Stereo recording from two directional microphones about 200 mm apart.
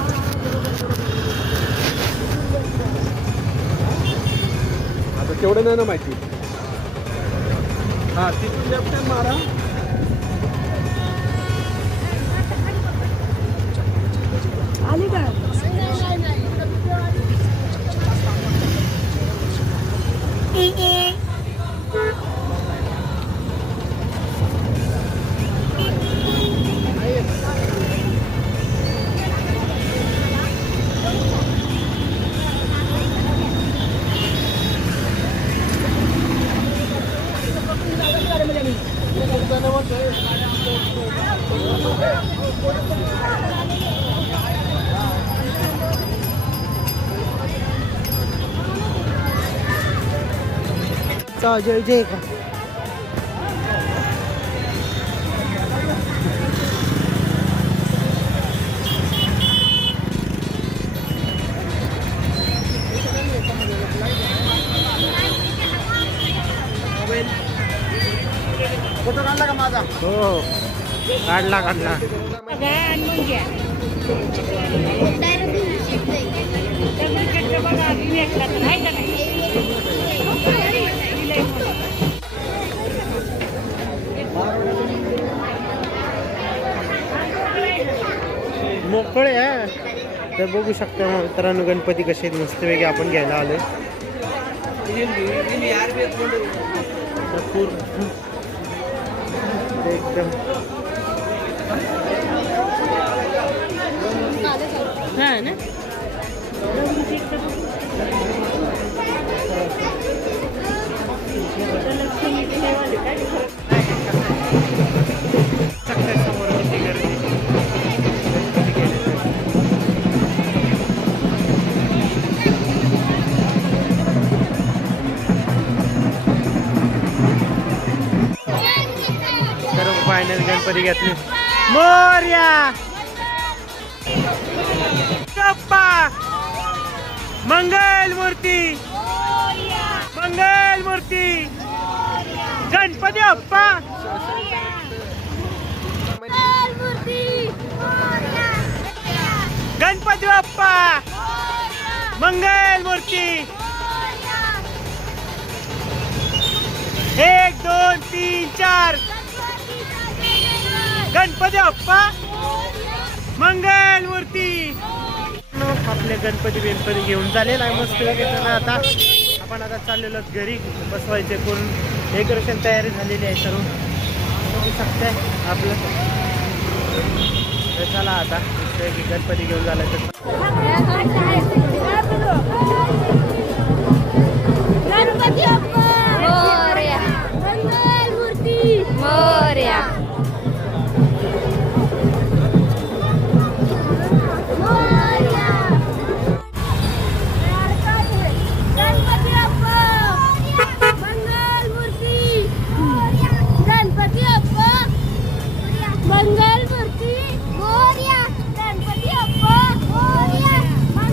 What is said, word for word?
आता तेवढं नाही ना माहिती. हा तिथून लेफ्ट हँड मारा. आली का? जय जय का फोटो काढला का माझा? हो काढला काढला. मोकळे आहे तर बघू शकता मित्रांनो गणपती कसे मस्तपैकी आपण घ्यायला आलोय. एकदम फायनल गणपती घेतली. मोरया गप्पा मंगल मूर्ती मंगल मूर्ती गणपती अप्पा गणपती बाप्पा मंगल मूर्ती. एक दोन तीन चार गणपती बाप्पा मंगल मूर्ती. आपले गणपती गणपती घेऊन झालेला आहे मस्त घेताना. आता आपण आता चाललेलो घरी बसवायचे करून डेकोरेशन तयारी झालेली आहे सर्व बघू शकताय आपलं. चला आता गणपती घेऊन झालं तर गणपती बाप्पा मोरया मंगल मूर्ती मोरया. मंगल मूर्ती मोरया.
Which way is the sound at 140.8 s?
5° left (ahead or behind).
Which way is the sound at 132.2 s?
15° left (ahead or behind).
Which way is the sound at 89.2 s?
20° left (ahead or behind).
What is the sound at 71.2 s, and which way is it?
Speech, centre (ahead or behind).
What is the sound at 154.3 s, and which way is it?
Music, 15° left (ahead or behind).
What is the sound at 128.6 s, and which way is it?
Music, 40° left (ahead or behind).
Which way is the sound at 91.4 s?
10° left (ahead or behind).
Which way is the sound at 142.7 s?
5° left (ahead or behind).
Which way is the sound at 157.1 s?
5° left (ahead or behind).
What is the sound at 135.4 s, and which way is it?
Speech, centre (ahead or behind).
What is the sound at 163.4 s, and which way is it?
Speech, centre (ahead or behind).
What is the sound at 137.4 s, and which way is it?
Speech, 10° left (ahead or behind).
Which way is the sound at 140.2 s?
5° left (ahead or behind).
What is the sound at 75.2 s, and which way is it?
Speech, 55° left (ahead or behind).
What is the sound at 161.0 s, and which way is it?
Speech, centre (ahead or behind).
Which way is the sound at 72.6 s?
40° left (ahead or behind).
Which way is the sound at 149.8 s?
Centre (ahead or behind).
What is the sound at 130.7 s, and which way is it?
Speech, centre (ahead or behind).